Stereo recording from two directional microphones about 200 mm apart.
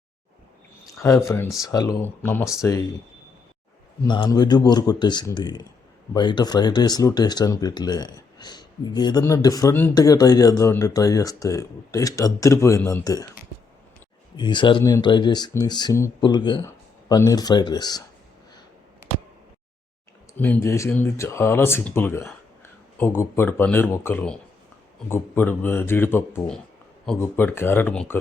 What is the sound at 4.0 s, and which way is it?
Speech, 20° left (ahead or behind).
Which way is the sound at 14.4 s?
25° left (ahead or behind).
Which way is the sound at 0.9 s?
15° left (ahead or behind).